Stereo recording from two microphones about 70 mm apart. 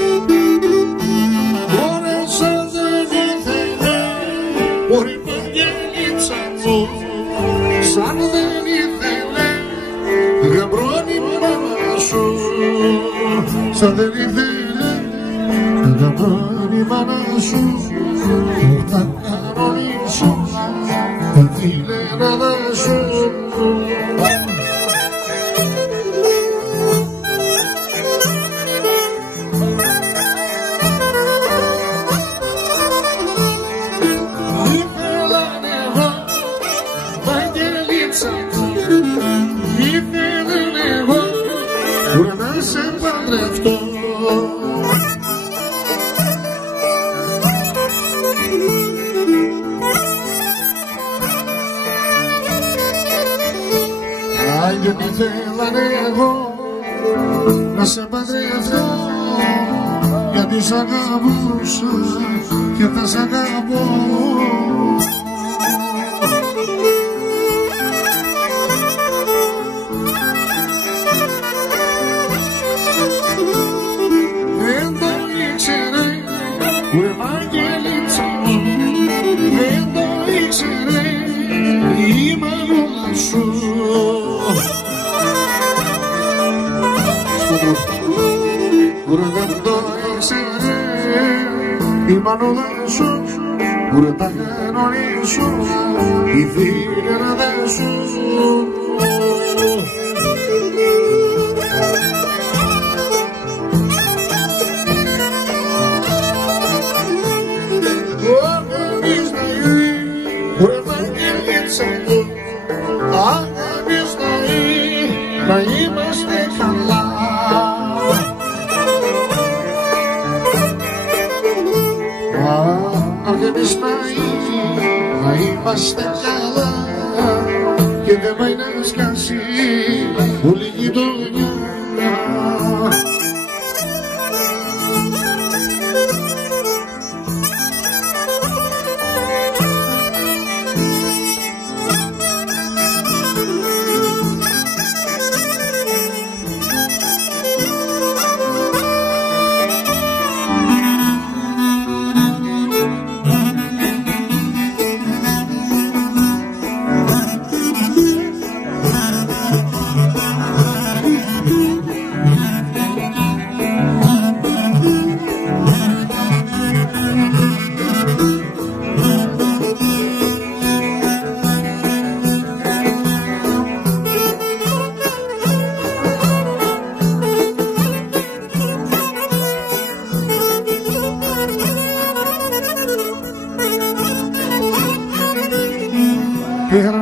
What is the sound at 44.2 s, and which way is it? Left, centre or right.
Music, left.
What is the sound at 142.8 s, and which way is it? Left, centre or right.
Music, left.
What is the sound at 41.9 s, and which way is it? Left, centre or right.
Music, right.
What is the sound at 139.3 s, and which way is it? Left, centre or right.
Music, left.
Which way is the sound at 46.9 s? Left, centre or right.
Left.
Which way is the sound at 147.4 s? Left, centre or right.
Left.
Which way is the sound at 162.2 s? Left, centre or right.
Left.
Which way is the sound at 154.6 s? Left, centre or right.
Left.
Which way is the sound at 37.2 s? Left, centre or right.
Right.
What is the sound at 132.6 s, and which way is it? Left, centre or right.
Harmonica, left.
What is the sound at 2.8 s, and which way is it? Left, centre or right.
Music, right.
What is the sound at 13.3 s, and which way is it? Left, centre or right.
Music, right.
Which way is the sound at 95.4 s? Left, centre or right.
Right.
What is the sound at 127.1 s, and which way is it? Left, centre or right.
Music, right.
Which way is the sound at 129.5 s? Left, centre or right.
Centre.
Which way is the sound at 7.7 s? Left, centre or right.
Right.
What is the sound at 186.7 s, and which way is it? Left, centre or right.
Music, left.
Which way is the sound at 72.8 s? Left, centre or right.
Left.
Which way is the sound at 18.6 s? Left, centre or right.
Right.